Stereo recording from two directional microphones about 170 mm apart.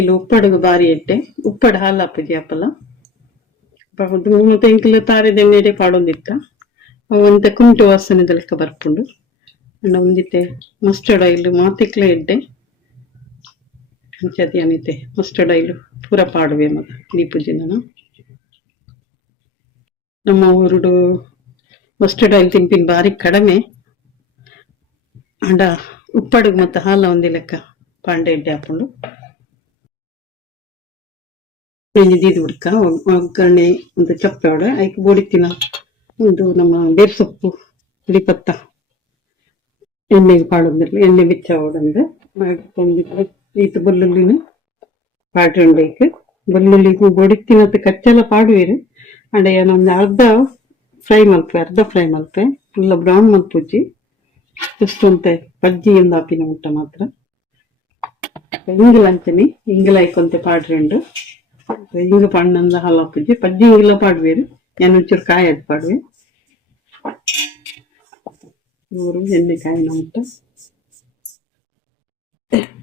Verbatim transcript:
ಇಲ್ಲಿ ಉಪ್ಪಡುಗು ಬಾರಿ ಎಟ್ಟೆ ಉಪ್ಪಡು ಹಾಲು ಹಾಪಿದೆ ಅಪ್ಪಲ ಮತ್ತೆ ಎಂಕ್ಲು ತಾರೆದೆಣ್ಣೆಡೆ ಪಾಡೊಂದಿತ್ತ ಒಂತೆ ಕುಂಟು ವಾಸನೆದ ಲೆಕ್ಕ ಬರ್ಪುಂಡು ಅಂಡ ಒಂದಿತ್ತೆ ಮಸ್ಟರ್ಡ್ ಆಯಿಲ್ ಮಾತಿಕ್ಲ ಎಡ್ಡೆ ಅಂಚತಿ ಅನಿತೆ ಮಸ್ಟರ್ಡ್ ಆಯಿಲ್ ಪೂರ ಪಾಡುವೆ ಮಗ ದೀಪುಜಿನ ನಮ್ಮ ಊರುಡು ಮಸ್ಟರ್ಡ್ ಆಯಿಲ್ ತಿಂಪಿನ ಬಾರಿ ಕಡಿಮೆ ಅಂಡ ಉಪ್ಪಡುಗು ಮತ್ತು ಹಾಲ ಒಂದೇ ಲೆಕ್ಕ ಪಾಂಡೆ ಎಡ್ಡೆ ಹಾಕೊಂಡು ಇದು ಹುಡ್ಕ ಒಗ್ಗರಣೆ ಒಂದು ಚಪ್ಪೆ ಒಡೆ ಐಕ್ ಬೋಡಿತ್ತಿನ ಒಂದು ನಮ್ಮ ಬೇರ್ ಸೊಪ್ಪು ಪುಡಿಪತ್ತ ಎಣ್ಣೆಗೆ ಪಾಡೋದ್ರಲ್ಲಿ ಎಣ್ಣೆ ಬಿಚ್ಚ ಓಡಂದ್ರೆ ಮಾಡಿಕೊಂಡಿದ್ರೆ ಈತ ಬೆಳ್ಳುಳ್ಳಿನ ಪಾಡ್ಬೇಕು ಬೆಳ್ಳುಳ್ಳಿ ಬೋಡಿತ್ತಿನ ಕಚ್ಚೆಲ್ಲ ಪಾಡುವೇರು ಅಂಡ ಏನೊಂದು ಅರ್ಧ ಫ್ರೈ ಮಲ್ಪೆ ಅರ್ಧ ಫ್ರೈ ಮಲ್ಪೆ ಫುಲ್ಲ ಬ್ರೌನ್ ಮಲ್ಪುಜ್ಜಿ ಜಸ್ಟ್ ಅಂತೆ ಬಜ್ಜಿ ಎಂದು ಹಾಪಿನ ಊಟ ಮಾತ್ರ ಇಂಗಿಲ ಅಂಚನೆ ಇಂಗಿಲ ಐಕೊಂತೆ ಪಾಡ್ರೆಂಡು ಇಂಗು ಪಣ್ಣಂದ ಹಾಲು ಹಾಪುಜ್ಜಿ ಪಜ್ಜಿ ಇಂಗಿಲ ಪಾಡುವೇರು ನಾನು ಒಂಚೂರು ಕಾಯಿ ಅದು ಪಾಡುವೆ ಮೂರು ಎಣ್ಣೆ ಕಾಯಿನ ಊಟ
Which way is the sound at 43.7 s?
65° left (ahead or behind).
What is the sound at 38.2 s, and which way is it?
Speech, 50° left (ahead or behind).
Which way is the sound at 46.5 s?
55° left (ahead or behind).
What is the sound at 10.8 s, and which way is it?
Speech, 60° left (ahead or behind).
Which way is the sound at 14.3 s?
70° left (ahead or behind).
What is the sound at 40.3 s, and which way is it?
Speech, 50° left (ahead or behind).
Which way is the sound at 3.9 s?
55° left (ahead or behind).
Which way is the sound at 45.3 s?
80° left.